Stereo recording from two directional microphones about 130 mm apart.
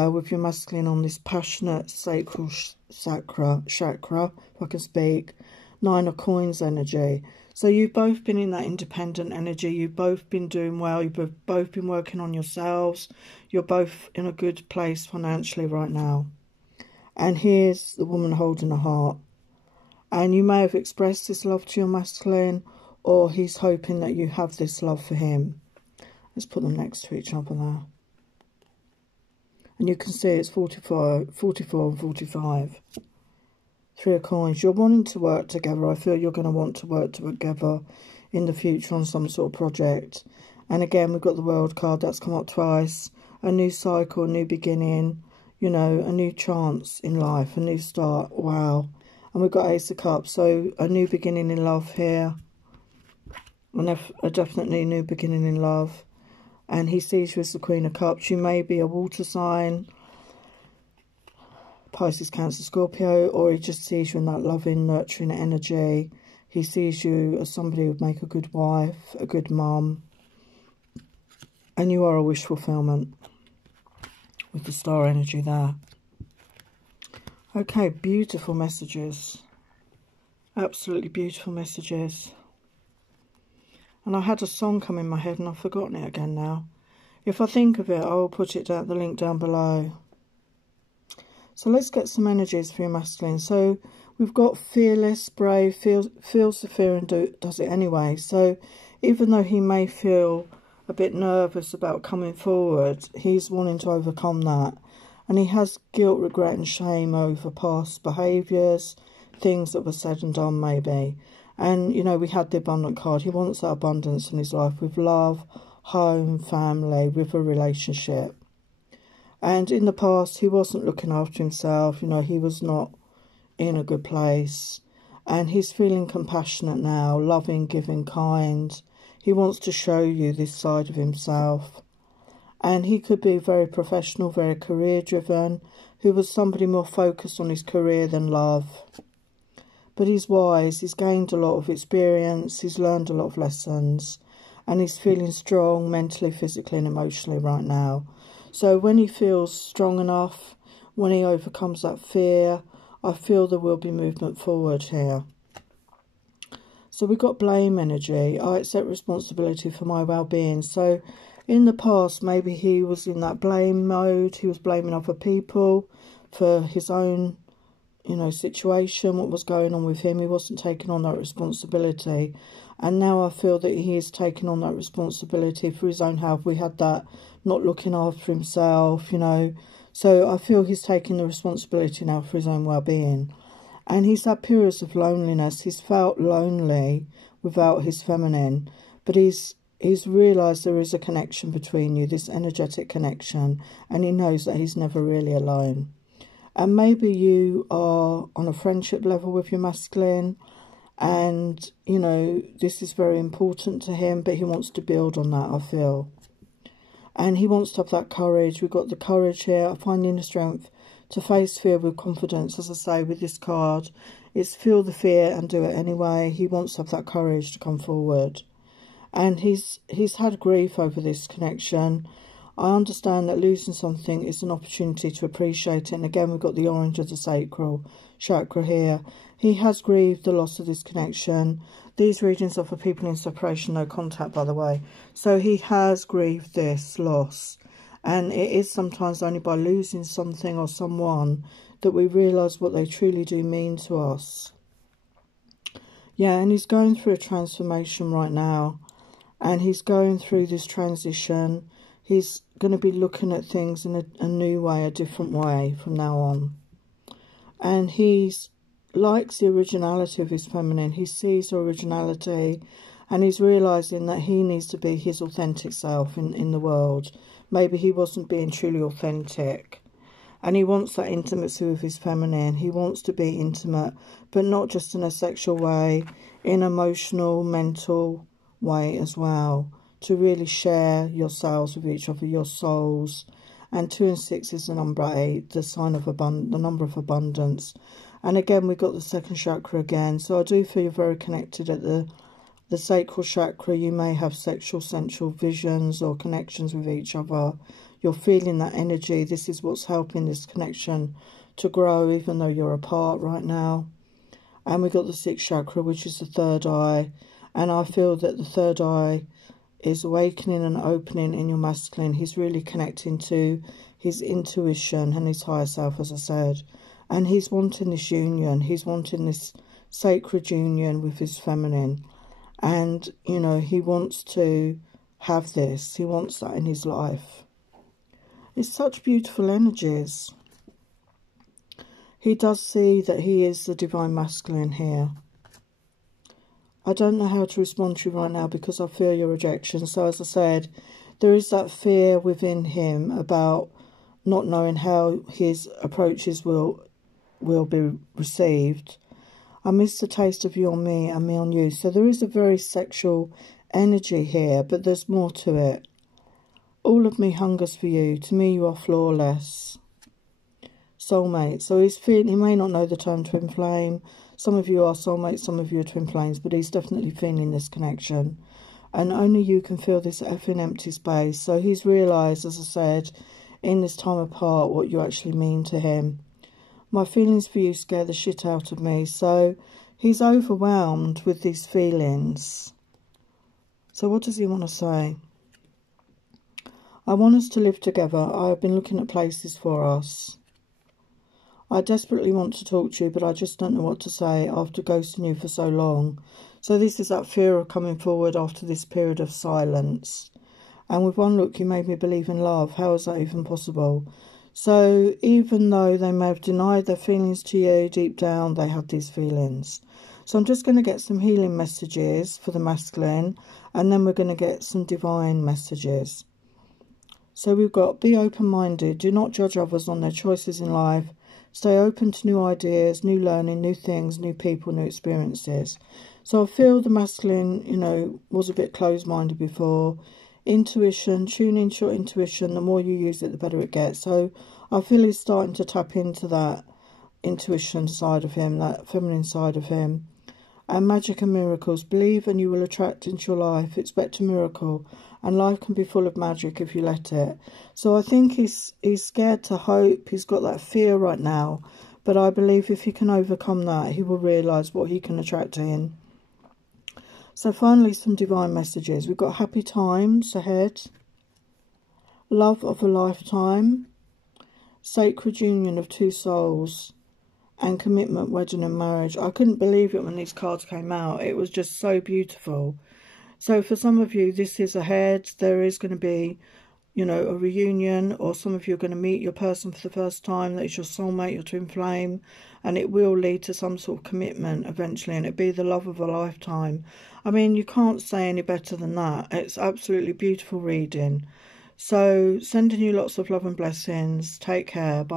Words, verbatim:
uh, with your masculine on this passionate sacral chakra, chakra, if I can speak, Nine of Coins energy. So you've both been in that independent energy. You've both been doing well. You've both been working on yourselves. You're both in a good place financially right now. And here's the woman holding a heart. And you may have expressed this love to your masculine, or he's hoping that you have this love for him. Let's put them next to each other there. And you can see it's forty-four, forty-four and forty-five. Three of Coins. You're wanting to work together. I feel you're going to want to work together in the future on some sort of project. And again, we've got the World card. That's come up twice. A new cycle, a new beginning. You know, a new chance in life. A new start. Wow. And we've got Ace of Cups. So, a new beginning in love here. A definitely new beginning in love. And he sees you as the Queen of Cups. You may be a water sign, Pisces, Cancer, Scorpio, or he just sees you in that loving, nurturing energy. He sees you as somebody who would make a good wife, a good mum. And you are a wish fulfillment with the star energy there. Okay, beautiful messages. Absolutely beautiful messages. And I had a song come in my head and I've forgotten it again now. If I think of it, I'll put it down, the link down below. So let's get some energies for your masculine. So we've got fearless, brave, feel, feels the fear and do, does it anyway. So even though he may feel a bit nervous about coming forward, he's wanting to overcome that. And he has guilt, regret and shame over past behaviours, things that were said and done maybe. And, you know, we had the abundant card. He wants that abundance in his life with love, home, family, with a relationship. And in the past, he wasn't looking after himself. You know, he was not in a good place. And he's feeling compassionate now, loving, giving, kind. He wants to show you this side of himself. And he could be very professional, very career-driven, who was somebody more focused on his career than love. But he's wise, he's gained a lot of experience, he's learned a lot of lessons, and he's feeling strong mentally, physically and emotionally right now. So when he feels strong enough, when he overcomes that fear, I feel there will be movement forward here. So we've got blame energy. I accept responsibility for my well-being. So in the past, maybe he was in that blame mode, he was blaming other people for his own you know, situation, what was going on with him. He wasn't taking on that responsibility. And now I feel that he is taking on that responsibility for his own health. We had that not looking after himself, you know. So I feel he's taking the responsibility now for his own well-being. And he's had periods of loneliness. He's felt lonely without his feminine. But he's he's realised there is a connection between you, this energetic connection. And he knows that he's never really alone. And maybe you are on a friendship level with your masculine and, you know, this is very important to him, but he wants to build on that, I feel. And he wants to have that courage. We've got the courage here, finding the strength to face fear with confidence. As I say, with this card, it's feel the fear and do it anyway. He wants to have that courage to come forward. And he's, he's had grief over this connection. I understand that losing something is an opportunity to appreciate it. And again, we've got the orange of the sacral chakra here. He has grieved the loss of this connection. These readings are for people in separation, no contact, by the way. So he has grieved this loss. And it is sometimes only by losing something or someone that we realise what they truly do mean to us. Yeah, and he's going through a transformation right now. And he's going through this transition. He's going to be looking at things in a, a new way, a different way from now on. And he likes the originality of his feminine. He sees her originality, and he's realising that he needs to be his authentic self in, in the world. Maybe he wasn't being truly authentic. And he wants that intimacy with his feminine. He wants to be intimate, but not just in a sexual way, in an emotional, mental way as well. To really share yourselves with each other, your souls. And two and six is the number eight, the sign of abund the number of abundance. And again, we've got the second chakra again. So I do feel you're very connected at the, the sacral chakra. You may have sexual, sensual visions or connections with each other. You're feeling that energy. This is what's helping this connection to grow, even though you're apart right now. And we've got the sixth chakra, which is the third eye. And I feel that the third eye is awakening and opening in your masculine. He's really connecting to his intuition and his higher self, as I said. And he's wanting this union. He's wanting this sacred union with his feminine. And, you know, he wants to have this. He wants that in his life. It's such beautiful energies. He does see that he is the divine masculine here. I don't know how to respond to you right now because I feel your rejection. So as I said, there is that fear within him about not knowing how his approaches will will be received. I miss the taste of you on me and me on you. So there is a very sexual energy here, but there's more to it. All of me hungers for you. To me, you are flawless. Soulmate. So he's feeling, he may not know the term twin flame. Some of you are soulmates, some of you are twin flames, but he's definitely feeling this connection. And only you can feel this effing empty space. So he's realised, as I said, in this time apart, what you actually mean to him. My feelings for you scare the shit out of me. So he's overwhelmed with these feelings. So what does he want to say? I want us to live together. I have been looking at places for us. I desperately want to talk to you, but I just don't know what to say after ghosting you for so long. So this is that fear of coming forward after this period of silence. And with one look, you made me believe in love. How is that even possible? So even though they may have denied their feelings to you, deep down, they had these feelings. So I'm just going to get some healing messages for the masculine, and then we're going to get some divine messages. So we've got, be open-minded. Do not judge others on their choices in life. Stay open to new ideas, new learning, new things, new people, new experiences. So I feel the masculine, you know, was a bit closed-minded before. Intuition, tune into your intuition. The more you use it, the better it gets. So I feel he's starting to tap into that intuition side of him, that feminine side of him. And magic and miracles. Believe and you will attract into your life. Expect a miracle. And life can be full of magic if you let it. So I think he's, he's scared to hope. He's got that fear right now. But I believe if he can overcome that, he will realise what he can attract in. So finally, some divine messages. We've got happy times ahead. Love of a lifetime. Sacred union of two souls. And commitment, wedding and marriage. I couldn't believe it when these cards came out. It was just so beautiful. So for some of you, this is ahead. There is going to be, you know, a reunion, or some of you are going to meet your person for the first time. That is your soulmate, your twin flame, and it will lead to some sort of commitment eventually, and it'll be the love of a lifetime. I mean, you can't say any better than that. It's absolutely beautiful reading. So sending you lots of love and blessings. Take care. Bye.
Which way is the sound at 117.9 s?
35° left (ahead or behind).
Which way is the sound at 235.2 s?
20° left (ahead or behind).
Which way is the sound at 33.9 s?
30° left (ahead or behind).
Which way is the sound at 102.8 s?
15° left (ahead or behind).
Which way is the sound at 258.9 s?
35° left (ahead or behind).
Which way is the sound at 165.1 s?
30° left (ahead or behind).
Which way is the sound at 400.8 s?
30° left (ahead or behind).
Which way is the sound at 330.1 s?
25° left (ahead or behind).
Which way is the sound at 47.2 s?
25° left (ahead or behind).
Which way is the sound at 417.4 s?
30° left (ahead or behind).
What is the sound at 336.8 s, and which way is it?
Speech, 35° left (ahead or behind).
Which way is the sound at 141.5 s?
35° left (ahead or behind).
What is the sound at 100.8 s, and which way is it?
Speech, centre (ahead or behind).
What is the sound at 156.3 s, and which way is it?
Speech, 40° left (ahead or behind).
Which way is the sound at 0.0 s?
30° left (ahead or behind).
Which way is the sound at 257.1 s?
35° left (ahead or behind).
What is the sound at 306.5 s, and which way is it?
Speech, 35° left (ahead or behind).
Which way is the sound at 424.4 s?
35° left (ahead or behind).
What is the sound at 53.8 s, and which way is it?
Speech, 15° left (ahead or behind).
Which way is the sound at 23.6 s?
30° left (ahead or behind).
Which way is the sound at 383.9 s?
25° left (ahead or behind).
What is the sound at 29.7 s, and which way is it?
Speech, 30° left (ahead or behind).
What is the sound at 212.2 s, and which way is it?
Speech, 35° left (ahead or behind).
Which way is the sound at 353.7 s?
30° left (ahead or behind).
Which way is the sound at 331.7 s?
30° left (ahead or behind).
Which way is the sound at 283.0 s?
35° left (ahead or behind).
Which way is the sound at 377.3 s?
35° left (ahead or behind).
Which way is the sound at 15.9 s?
20° left (ahead or behind).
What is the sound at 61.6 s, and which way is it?
Speech, 25° left (ahead or behind).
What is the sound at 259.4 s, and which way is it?
Speech, 35° left (ahead or behind).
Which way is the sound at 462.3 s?
35° left (ahead or behind).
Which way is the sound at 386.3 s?
30° left (ahead or behind).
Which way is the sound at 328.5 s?
25° left (ahead or behind).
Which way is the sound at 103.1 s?
30° left (ahead or behind).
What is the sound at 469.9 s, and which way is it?
Speech, centre (ahead or behind).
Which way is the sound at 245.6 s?
30° left (ahead or behind).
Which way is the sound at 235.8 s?
25° left (ahead or behind).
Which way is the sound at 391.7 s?
35° left (ahead or behind).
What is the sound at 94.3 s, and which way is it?
Speech, 35° left (ahead or behind).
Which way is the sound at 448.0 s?
25° left (ahead or behind).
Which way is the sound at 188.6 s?
30° left (ahead or behind).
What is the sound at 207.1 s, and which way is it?
Speech, 35° left (ahead or behind).